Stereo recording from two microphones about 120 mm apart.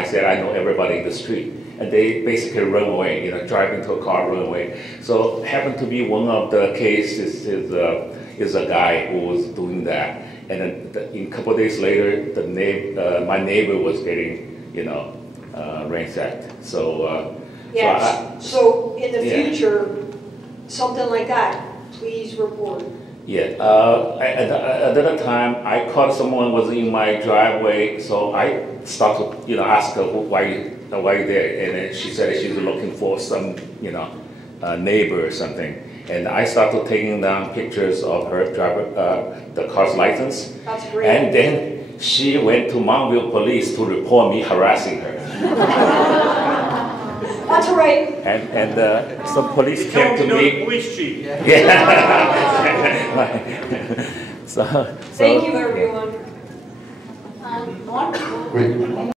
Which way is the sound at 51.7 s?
Centre (ahead or behind).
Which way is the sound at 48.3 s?
25° left (ahead or behind).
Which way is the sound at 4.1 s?
5° left (ahead or behind).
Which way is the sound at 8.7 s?
Centre (ahead or behind).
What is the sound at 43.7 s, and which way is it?
Speech, 25° left (ahead or behind).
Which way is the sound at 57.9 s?
Centre (ahead or behind).